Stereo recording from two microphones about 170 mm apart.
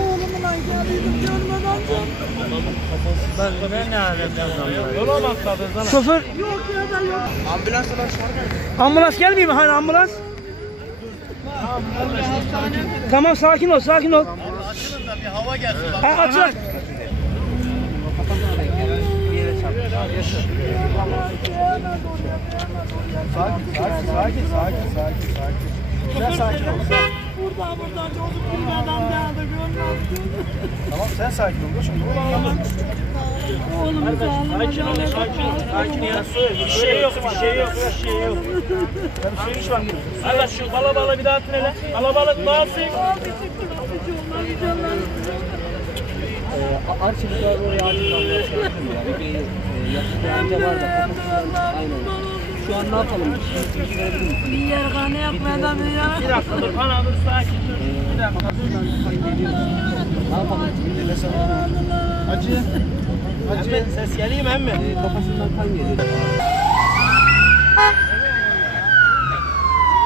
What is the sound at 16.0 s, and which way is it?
Speech, 45° left (ahead or behind).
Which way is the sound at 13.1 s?
35° left (ahead or behind).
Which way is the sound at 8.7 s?
20° left (ahead or behind).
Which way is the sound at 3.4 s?
15° left (ahead or behind).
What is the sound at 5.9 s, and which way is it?
Speech, 25° left (ahead or behind).